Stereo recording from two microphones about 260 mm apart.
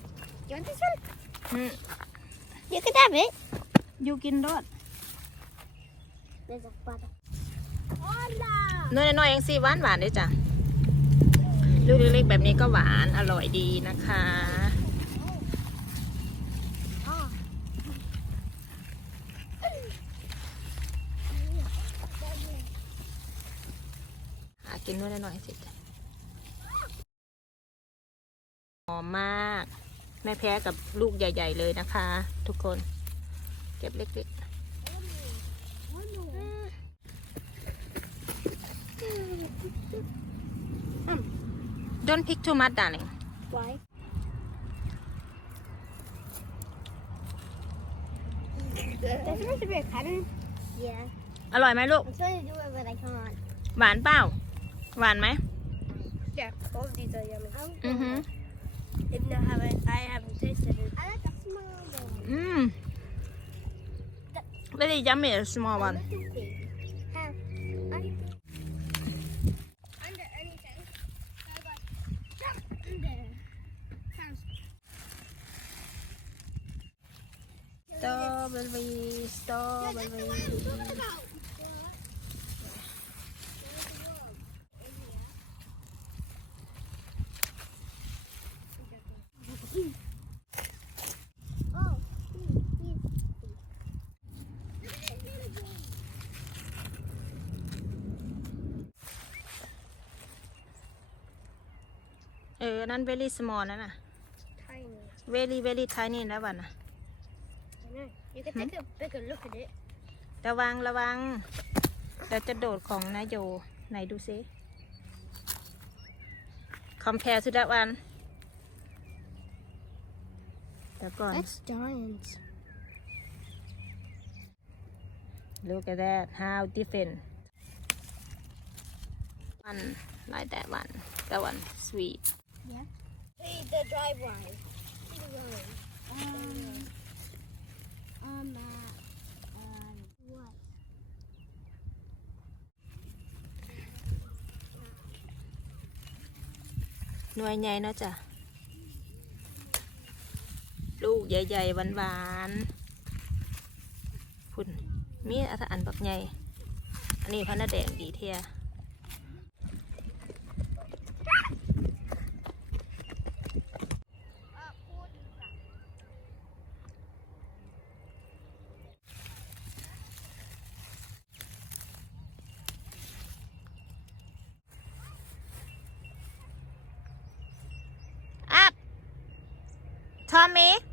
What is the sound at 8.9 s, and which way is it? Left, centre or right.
Speech, centre.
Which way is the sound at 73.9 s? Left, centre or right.
Right.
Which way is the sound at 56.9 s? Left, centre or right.
Centre.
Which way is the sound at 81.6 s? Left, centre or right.
Left.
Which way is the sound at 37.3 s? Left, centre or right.
Right.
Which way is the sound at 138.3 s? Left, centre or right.
Right.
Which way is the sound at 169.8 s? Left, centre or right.
Centre.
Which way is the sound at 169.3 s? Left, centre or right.
Centre.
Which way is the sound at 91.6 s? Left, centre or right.
Right.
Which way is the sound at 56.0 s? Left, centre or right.
Centre.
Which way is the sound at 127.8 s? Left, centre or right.
Centre.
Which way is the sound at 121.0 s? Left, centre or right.
Centre.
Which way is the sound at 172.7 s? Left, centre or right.
Centre.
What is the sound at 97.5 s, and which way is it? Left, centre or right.
Vehicle, right.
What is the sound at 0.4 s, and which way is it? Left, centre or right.
Speech, centre.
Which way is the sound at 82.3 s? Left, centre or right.
Centre.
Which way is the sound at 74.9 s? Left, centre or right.
Centre.